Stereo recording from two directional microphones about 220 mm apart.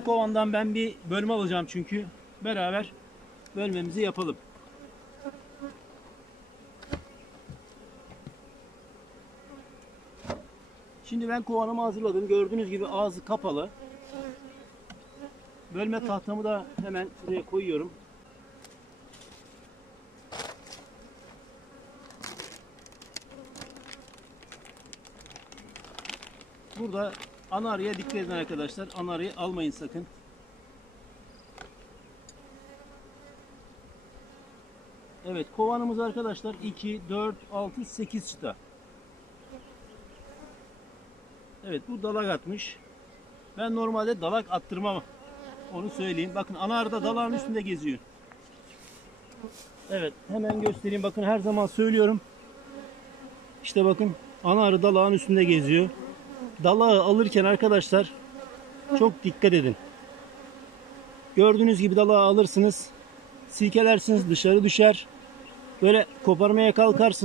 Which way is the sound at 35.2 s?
5° left (ahead or behind).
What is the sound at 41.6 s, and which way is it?
Speech, 10° left (ahead or behind).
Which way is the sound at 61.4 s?
30° right (ahead or behind).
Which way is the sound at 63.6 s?
30° right (ahead or behind).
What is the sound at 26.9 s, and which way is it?
Speech, 5° left (ahead or behind).